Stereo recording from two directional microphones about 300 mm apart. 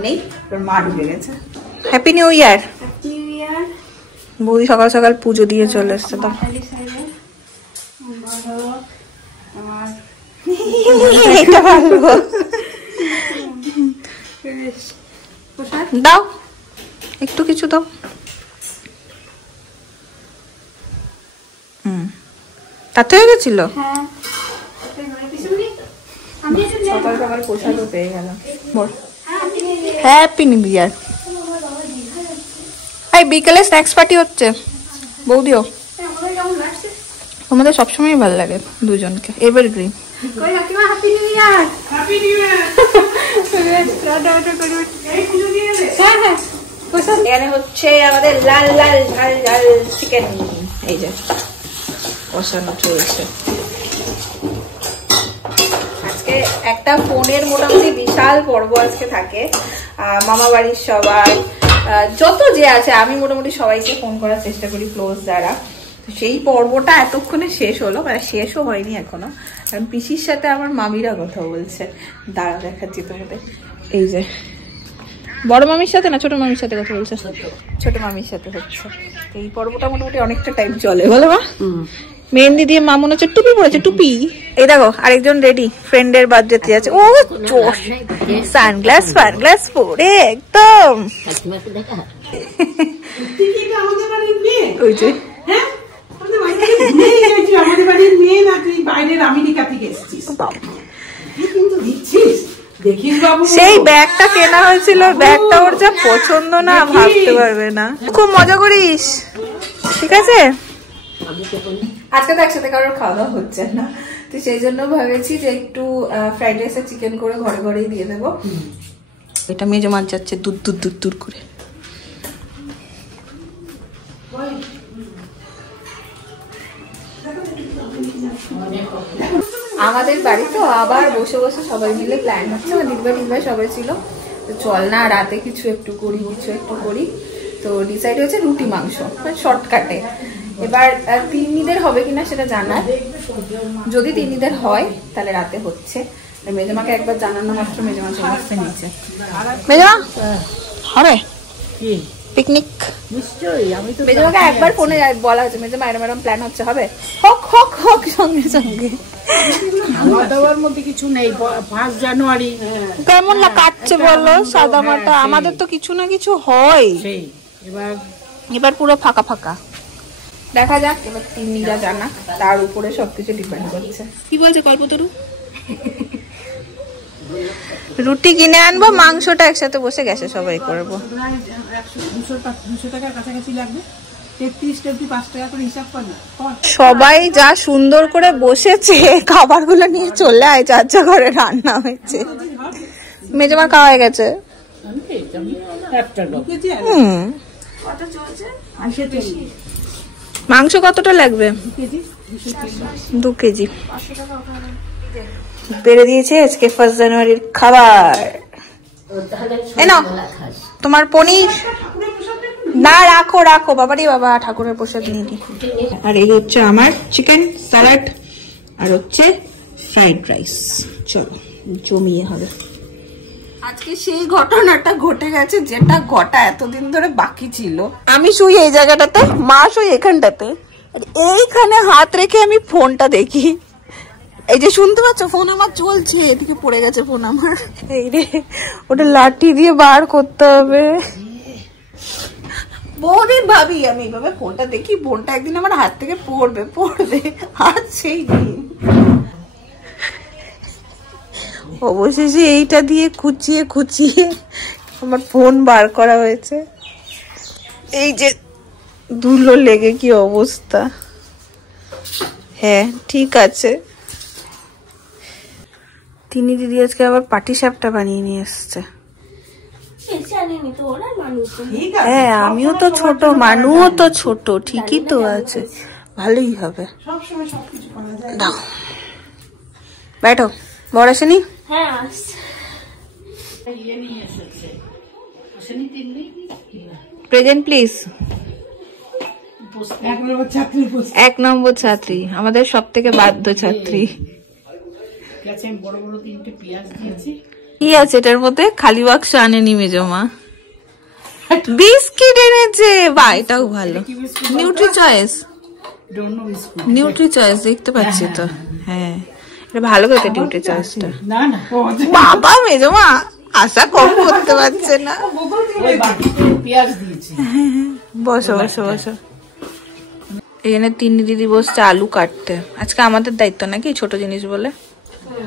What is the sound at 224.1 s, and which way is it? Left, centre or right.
A woman's voice, left.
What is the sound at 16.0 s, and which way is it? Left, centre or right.
Speech, centre.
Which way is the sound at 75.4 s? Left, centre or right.
Centre.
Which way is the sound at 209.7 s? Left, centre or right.
Centre.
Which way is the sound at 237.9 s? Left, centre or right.
Centre.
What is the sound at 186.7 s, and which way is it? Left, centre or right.
A woman's voice, centre.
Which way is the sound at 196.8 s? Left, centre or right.
Centre.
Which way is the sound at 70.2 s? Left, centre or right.
Centre.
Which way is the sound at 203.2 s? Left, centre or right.
Centre.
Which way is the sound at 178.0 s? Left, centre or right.
Centre.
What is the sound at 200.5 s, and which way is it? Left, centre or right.
A woman's voice, centre.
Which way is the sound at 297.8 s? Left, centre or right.
Centre.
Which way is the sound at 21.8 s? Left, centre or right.
Centre.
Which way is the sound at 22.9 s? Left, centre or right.
Centre.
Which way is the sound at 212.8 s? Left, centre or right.
Centre.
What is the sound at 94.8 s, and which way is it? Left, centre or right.
Speech, centre.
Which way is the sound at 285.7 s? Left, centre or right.
Centre.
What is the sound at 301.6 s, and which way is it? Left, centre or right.
Speech, centre.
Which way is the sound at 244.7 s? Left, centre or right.
Centre.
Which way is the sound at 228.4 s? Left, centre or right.
Centre.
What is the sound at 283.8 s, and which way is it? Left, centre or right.
Speech, centre.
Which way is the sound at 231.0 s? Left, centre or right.
Centre.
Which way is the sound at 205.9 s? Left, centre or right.
Centre.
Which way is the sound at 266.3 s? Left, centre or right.
Centre.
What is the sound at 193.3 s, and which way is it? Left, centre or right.
A woman's voice, centre.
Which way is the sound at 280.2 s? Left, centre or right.
Centre.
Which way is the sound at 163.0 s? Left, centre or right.
Right.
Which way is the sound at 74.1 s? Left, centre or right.
Centre.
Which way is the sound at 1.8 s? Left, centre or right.
Centre.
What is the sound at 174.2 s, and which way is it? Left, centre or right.
A woman's voice, left.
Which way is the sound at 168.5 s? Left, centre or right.
Centre.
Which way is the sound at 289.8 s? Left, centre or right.
Centre.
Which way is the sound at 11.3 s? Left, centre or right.
Centre.